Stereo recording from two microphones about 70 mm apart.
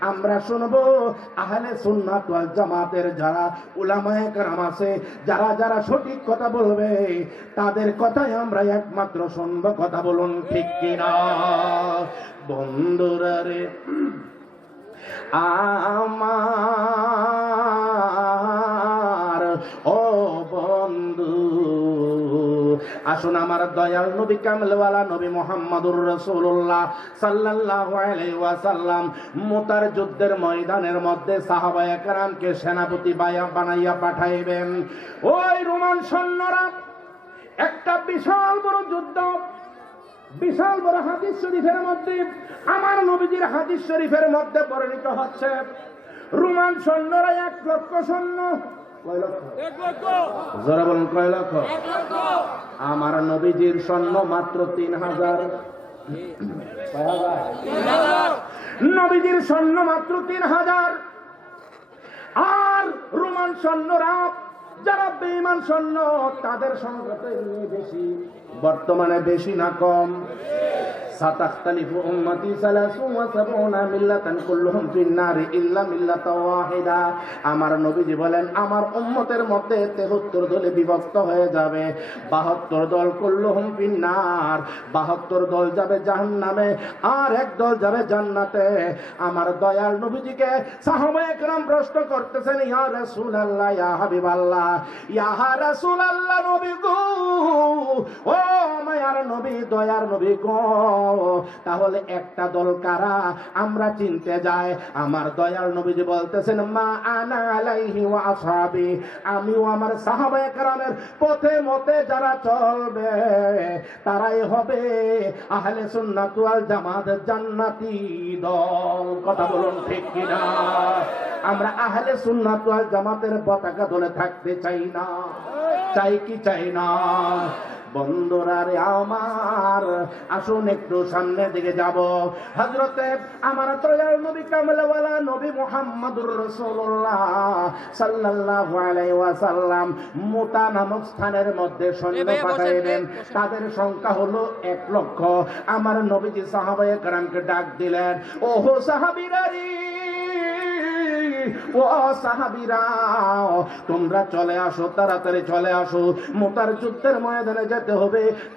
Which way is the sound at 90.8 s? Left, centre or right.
Centre.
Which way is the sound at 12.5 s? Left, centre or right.
Left.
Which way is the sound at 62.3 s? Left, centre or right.
Left.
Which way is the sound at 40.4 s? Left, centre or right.
Centre.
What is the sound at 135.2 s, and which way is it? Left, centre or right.
A man's voice, left.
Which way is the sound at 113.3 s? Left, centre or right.
Centre.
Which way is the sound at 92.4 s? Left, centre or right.
Centre.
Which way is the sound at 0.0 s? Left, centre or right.
Centre.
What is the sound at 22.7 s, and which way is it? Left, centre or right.
A man's voice, centre.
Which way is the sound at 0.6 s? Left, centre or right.
Centre.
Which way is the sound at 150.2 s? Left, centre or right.
Centre.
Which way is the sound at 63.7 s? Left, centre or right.
Left.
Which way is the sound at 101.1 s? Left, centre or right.
Left.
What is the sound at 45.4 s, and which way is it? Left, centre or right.
A man's voice, centre.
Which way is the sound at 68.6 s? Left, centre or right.
Left.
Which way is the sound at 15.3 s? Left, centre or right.
Left.